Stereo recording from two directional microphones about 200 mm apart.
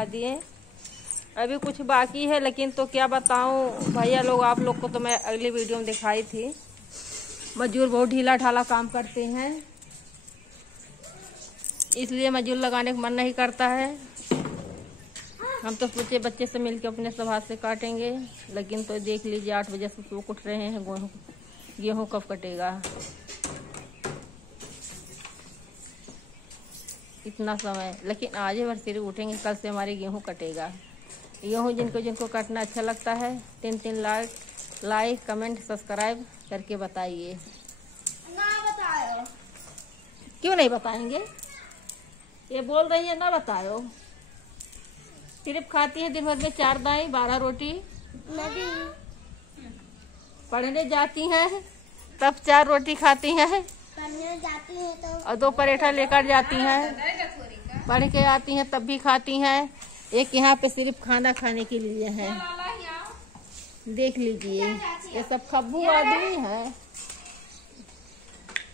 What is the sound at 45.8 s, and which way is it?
A woman's voice, 30° left (ahead or behind).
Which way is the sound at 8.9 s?
40° left (ahead or behind).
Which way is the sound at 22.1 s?
10° right (ahead or behind).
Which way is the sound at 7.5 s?
Centre (ahead or behind).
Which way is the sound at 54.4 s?
50° left (ahead or behind).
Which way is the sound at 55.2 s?
5° left (ahead or behind).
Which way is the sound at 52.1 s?
Centre (ahead or behind).